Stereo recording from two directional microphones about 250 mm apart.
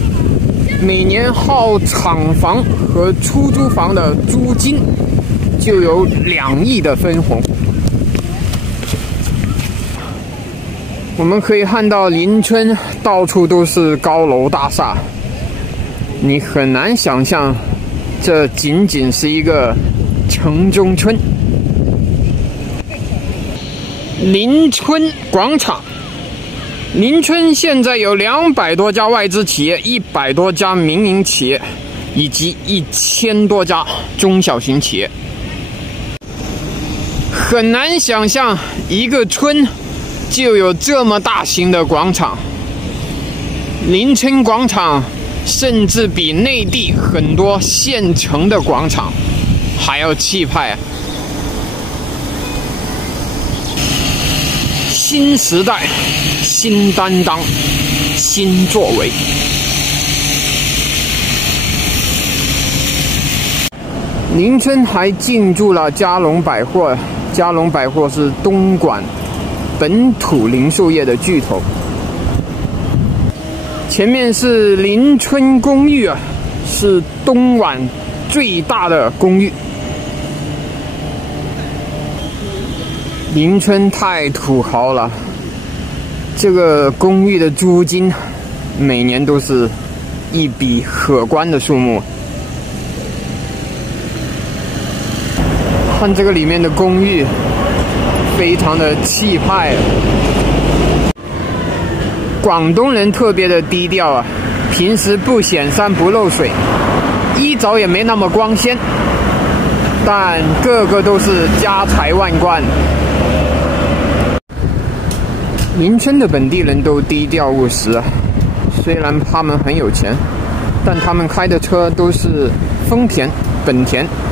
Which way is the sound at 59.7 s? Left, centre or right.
Right.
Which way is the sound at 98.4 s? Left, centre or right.
Centre.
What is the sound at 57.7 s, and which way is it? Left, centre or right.
Vehicle, right.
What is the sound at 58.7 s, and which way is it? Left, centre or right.
Speech, centre.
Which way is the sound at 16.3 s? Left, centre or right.
Centre.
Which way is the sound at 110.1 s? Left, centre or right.
Centre.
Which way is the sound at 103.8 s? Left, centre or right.
Centre.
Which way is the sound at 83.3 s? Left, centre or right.
Centre.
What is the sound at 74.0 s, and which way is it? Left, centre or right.
Speech, centre.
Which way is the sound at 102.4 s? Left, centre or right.
Centre.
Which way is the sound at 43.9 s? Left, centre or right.
Centre.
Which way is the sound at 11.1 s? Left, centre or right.
Centre.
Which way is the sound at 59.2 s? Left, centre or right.
Right.